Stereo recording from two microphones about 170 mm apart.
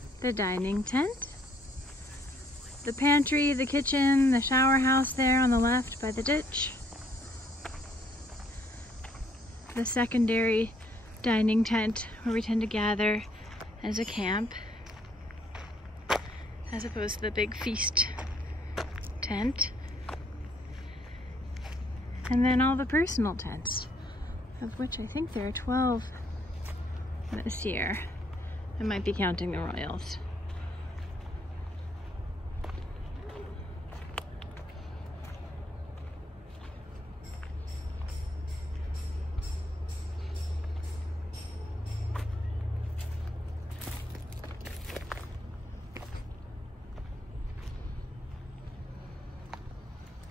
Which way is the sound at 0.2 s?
15° left (ahead or behind).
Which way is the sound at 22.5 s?
10° left (ahead or behind).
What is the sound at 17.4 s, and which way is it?
A woman's voice, 5° right (ahead or behind).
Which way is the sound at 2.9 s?
15° left (ahead or behind).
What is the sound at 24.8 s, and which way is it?
Speech, 20° left (ahead or behind).